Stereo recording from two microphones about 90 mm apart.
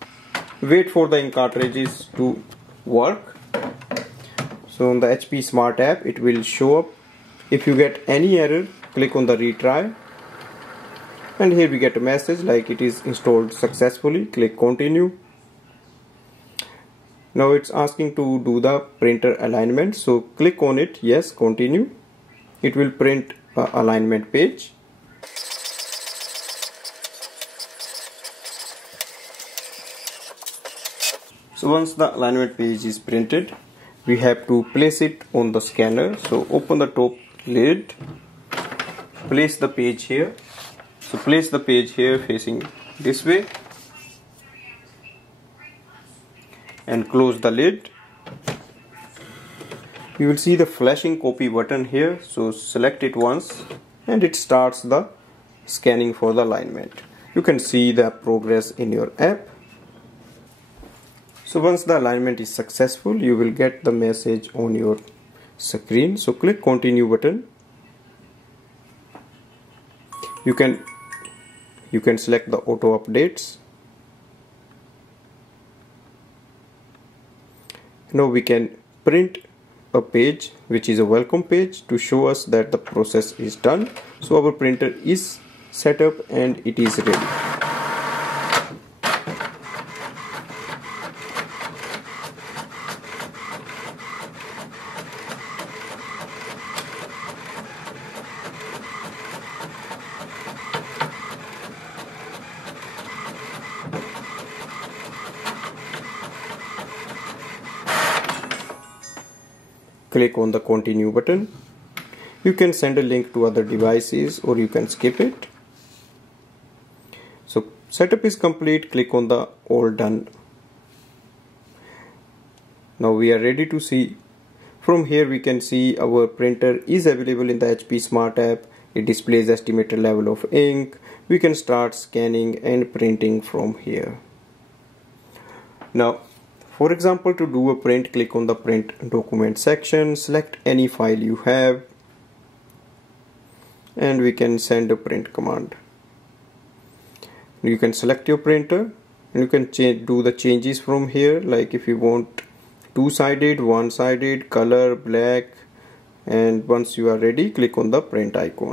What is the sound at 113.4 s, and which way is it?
Speech, 25° left (ahead or behind).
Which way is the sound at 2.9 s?
60° left (ahead or behind).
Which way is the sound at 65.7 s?
40° left (ahead or behind).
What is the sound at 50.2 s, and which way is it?
Speech, 40° left (ahead or behind).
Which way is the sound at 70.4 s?
30° left (ahead or behind).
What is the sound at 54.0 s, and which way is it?
Speech, 35° left (ahead or behind).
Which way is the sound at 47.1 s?
20° left (ahead or behind).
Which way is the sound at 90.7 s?
Centre (ahead or behind).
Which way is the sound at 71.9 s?
35° left (ahead or behind).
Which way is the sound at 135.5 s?
35° left (ahead or behind).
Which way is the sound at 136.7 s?
35° left (ahead or behind).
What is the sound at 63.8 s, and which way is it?
Speech, 25° left (ahead or behind).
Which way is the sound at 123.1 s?
35° left (ahead or behind).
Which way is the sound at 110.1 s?
40° left (ahead or behind).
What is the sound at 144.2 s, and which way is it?
Speech, 40° left (ahead or behind).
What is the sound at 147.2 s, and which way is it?
Speech, 40° left (ahead or behind).